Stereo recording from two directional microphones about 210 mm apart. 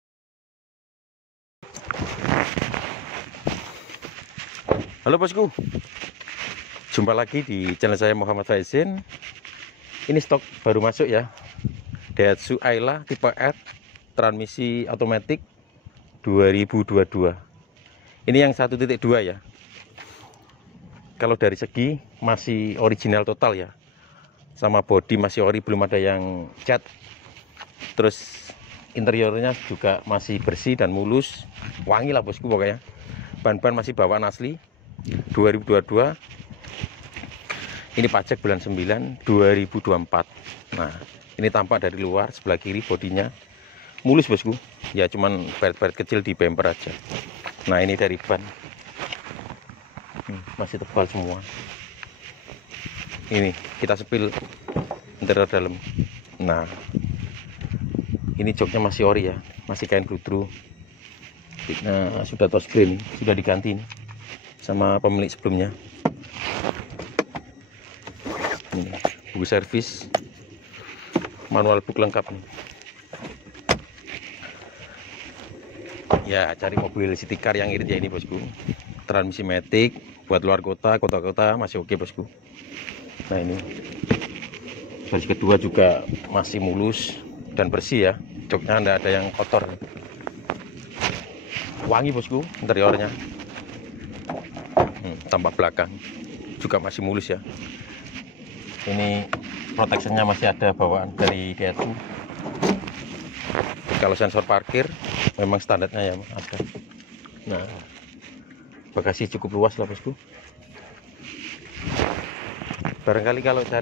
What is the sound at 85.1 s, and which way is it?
Speech, 35° left (ahead or behind).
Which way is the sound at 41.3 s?
50° left (ahead or behind).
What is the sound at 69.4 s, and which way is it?
Speech, 45° left (ahead or behind).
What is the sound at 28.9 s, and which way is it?
Speech, 40° left (ahead or behind).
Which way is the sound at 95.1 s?
55° left (ahead or behind).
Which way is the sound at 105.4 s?
40° left (ahead or behind).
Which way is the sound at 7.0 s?
55° left (ahead or behind).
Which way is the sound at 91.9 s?
40° left (ahead or behind).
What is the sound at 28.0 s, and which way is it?
Speech, 55° left (ahead or behind).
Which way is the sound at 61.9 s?
40° left (ahead or behind).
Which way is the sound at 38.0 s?
55° left (ahead or behind).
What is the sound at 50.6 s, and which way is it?
Speech, 40° left (ahead or behind).